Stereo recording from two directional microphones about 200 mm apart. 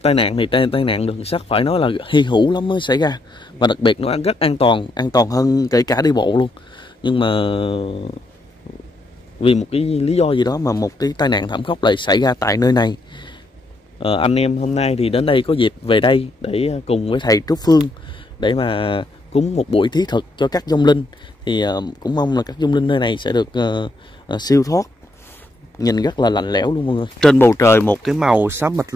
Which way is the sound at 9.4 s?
30° left (ahead or behind).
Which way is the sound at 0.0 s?
30° left (ahead or behind).